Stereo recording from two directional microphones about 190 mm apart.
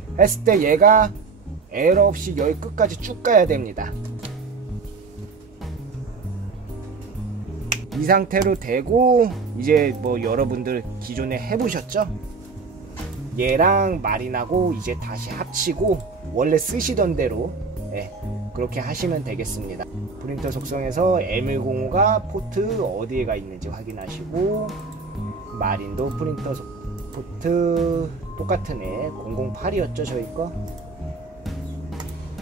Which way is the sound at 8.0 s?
50° right (ahead or behind).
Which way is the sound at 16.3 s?
45° right (ahead or behind).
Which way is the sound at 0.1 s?
45° right (ahead or behind).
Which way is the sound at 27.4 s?
40° right (ahead or behind).